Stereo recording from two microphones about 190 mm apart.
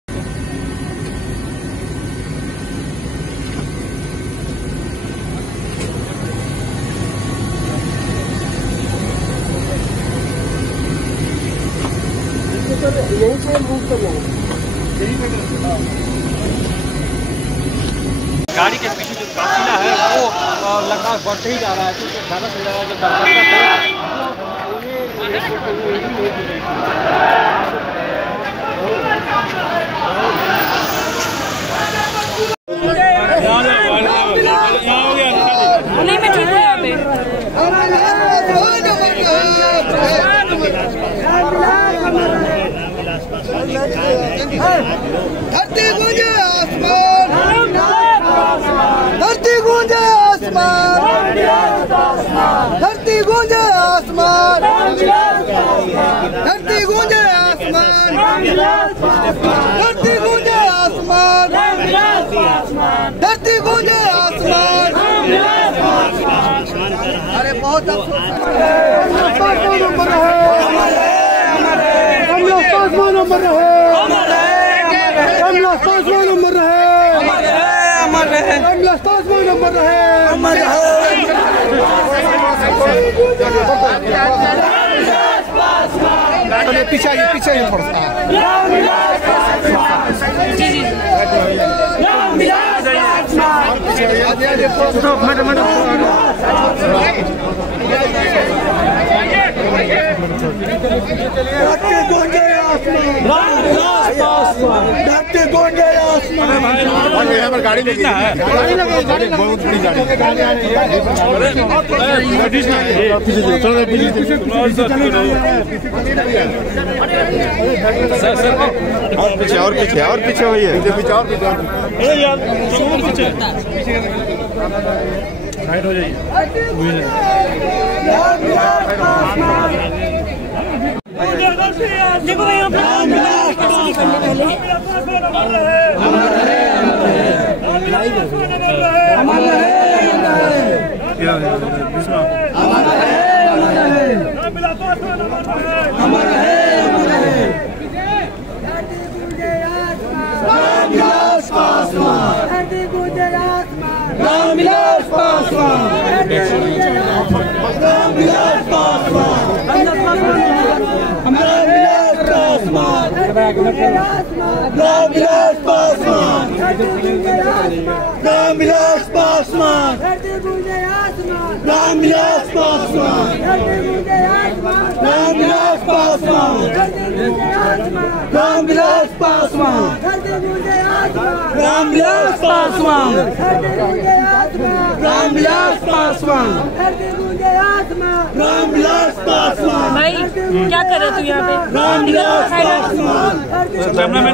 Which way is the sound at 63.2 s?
25° right (ahead or behind).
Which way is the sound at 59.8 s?
35° right (ahead or behind).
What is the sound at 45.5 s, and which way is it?
Vehicle, 45° right (ahead or behind).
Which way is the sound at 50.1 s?
5° right (ahead or behind).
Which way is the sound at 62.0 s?
50° right (ahead or behind).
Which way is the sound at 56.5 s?
60° right (ahead or behind).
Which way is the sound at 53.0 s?
10° right (ahead or behind).